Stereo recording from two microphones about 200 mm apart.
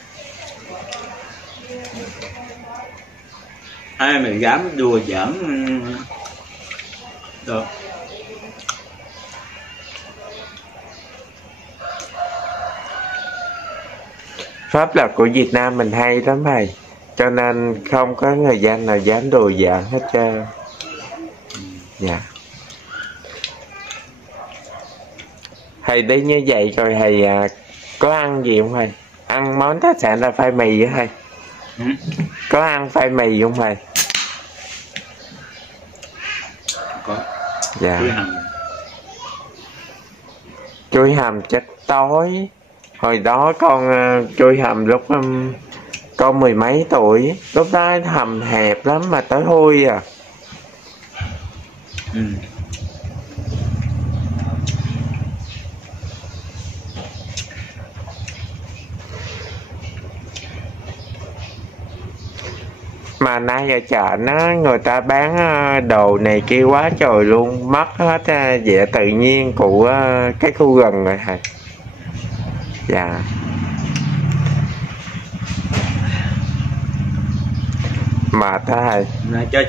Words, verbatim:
ai mà dám đùa giỡn được. Pháp luật của Việt Nam mình hay lắm thầy, cho nên không có người dân nào dám đùa giỡn hết trơn. Dạ. Thầy đi như vậy rồi thầy à, có ăn gì không thầy? Ăn món đặc sản là phai mì hả thầy? Ừ. Có ăn phai mì không thầy? Có. Dạ. Chuối hầm. Chuối hầm chắc tối. Hồi đó con uh, chuối hầm lúc um, con mười mấy tuổi, lúc đó hầm hẹp lắm mà tới hôi à. Ừ. Mà nay ở chợ nó người ta bán đồ này kia quá trời luôn, mất hết vẻ tự nhiên của cái khu gần rồi thầy. Dạ. Mệt hả thầy?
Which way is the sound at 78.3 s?
15° right (ahead or behind).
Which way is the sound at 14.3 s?
Centre (ahead or behind).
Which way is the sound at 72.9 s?
15° right (ahead or behind).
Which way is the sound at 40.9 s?
20° right (ahead or behind).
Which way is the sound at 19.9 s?
20° right (ahead or behind).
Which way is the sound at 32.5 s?
15° right (ahead or behind).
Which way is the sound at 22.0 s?
15° right (ahead or behind).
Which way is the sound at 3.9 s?
Centre (ahead or behind).